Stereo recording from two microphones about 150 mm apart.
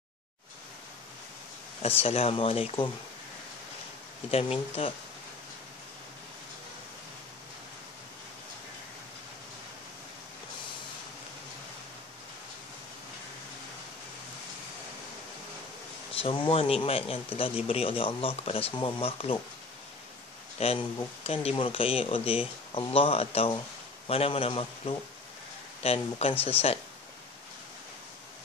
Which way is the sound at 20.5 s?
40° left (ahead or behind).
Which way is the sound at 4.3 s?
40° left (ahead or behind).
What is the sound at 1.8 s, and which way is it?
Speech, 40° left (ahead or behind).